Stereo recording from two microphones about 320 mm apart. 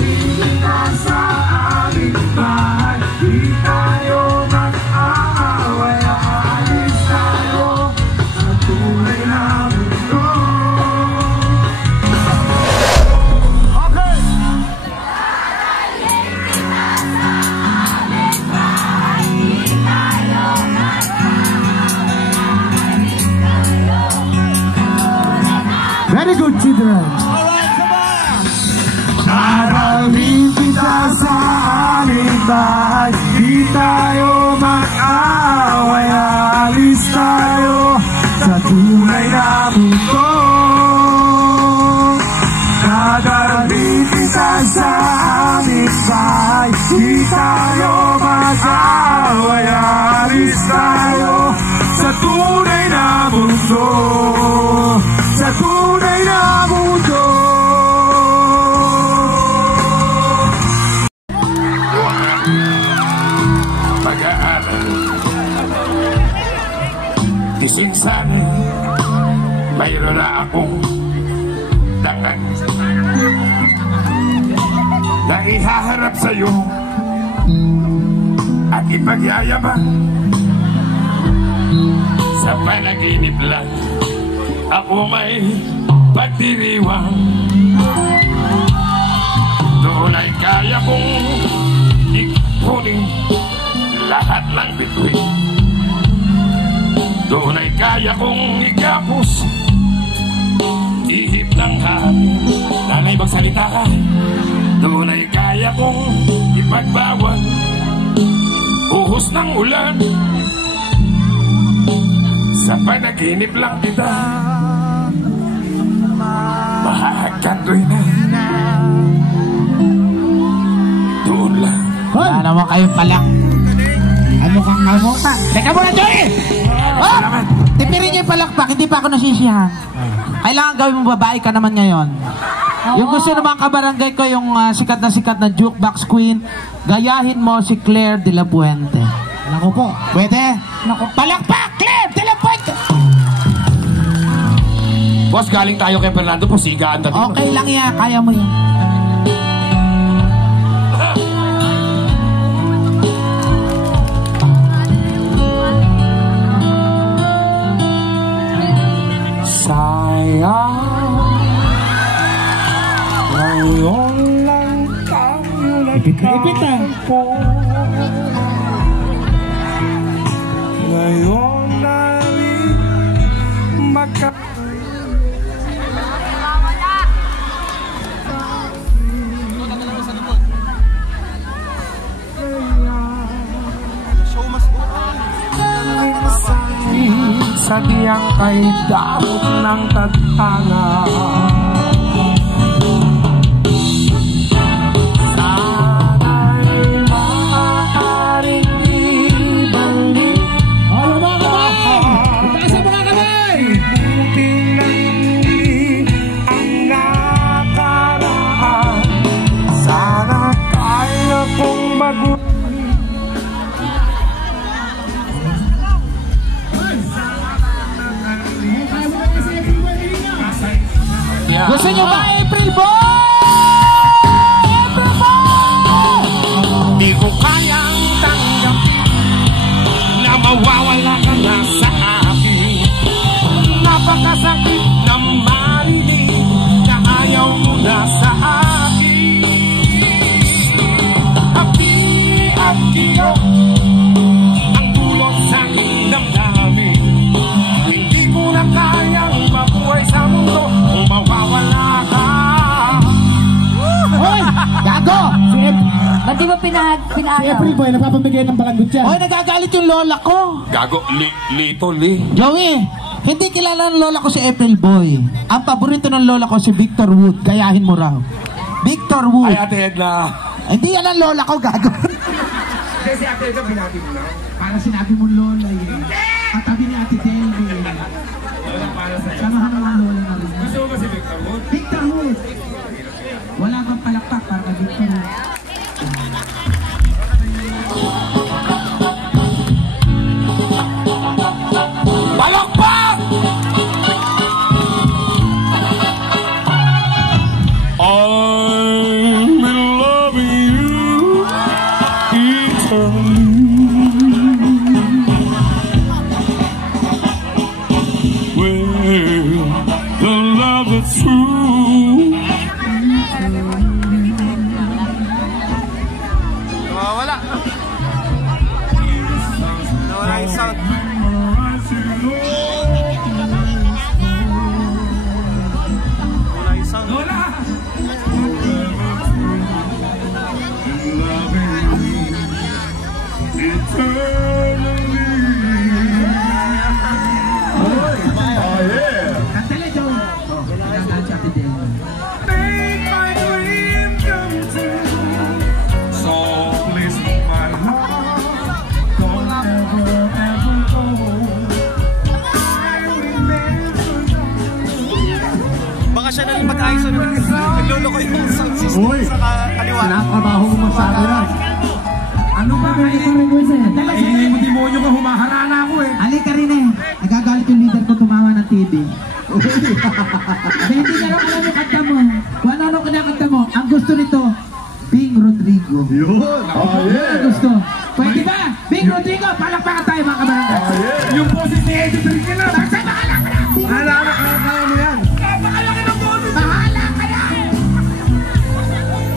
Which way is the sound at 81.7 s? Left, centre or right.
Centre.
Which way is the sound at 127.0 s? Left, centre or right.
Centre.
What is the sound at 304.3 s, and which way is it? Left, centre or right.
Music, right.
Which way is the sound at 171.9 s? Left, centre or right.
Left.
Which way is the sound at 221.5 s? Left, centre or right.
Centre.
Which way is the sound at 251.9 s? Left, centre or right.
Centre.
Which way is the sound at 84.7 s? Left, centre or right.
Centre.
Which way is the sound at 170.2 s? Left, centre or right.
Centre.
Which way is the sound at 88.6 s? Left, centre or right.
Centre.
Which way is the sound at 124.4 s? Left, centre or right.
Right.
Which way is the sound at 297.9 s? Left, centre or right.
Centre.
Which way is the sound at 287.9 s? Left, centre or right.
Centre.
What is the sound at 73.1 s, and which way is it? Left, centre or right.
Music, centre.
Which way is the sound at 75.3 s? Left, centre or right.
Centre.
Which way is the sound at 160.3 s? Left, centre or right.
Centre.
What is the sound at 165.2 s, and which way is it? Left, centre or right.
Music, right.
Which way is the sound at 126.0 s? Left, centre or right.
Right.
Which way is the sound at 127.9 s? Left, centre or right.
Centre.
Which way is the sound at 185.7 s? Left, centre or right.
Centre.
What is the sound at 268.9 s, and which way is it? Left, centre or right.
Speech, centre.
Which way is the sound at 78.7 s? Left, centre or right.
Centre.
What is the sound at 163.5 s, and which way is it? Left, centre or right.
Speech, centre.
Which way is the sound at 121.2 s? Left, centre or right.
Centre.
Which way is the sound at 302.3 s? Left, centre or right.
Right.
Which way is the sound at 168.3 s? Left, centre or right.
Centre.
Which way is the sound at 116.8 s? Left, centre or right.
Centre.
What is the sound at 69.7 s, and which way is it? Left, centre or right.
Speech, centre.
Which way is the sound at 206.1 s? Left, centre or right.
Right.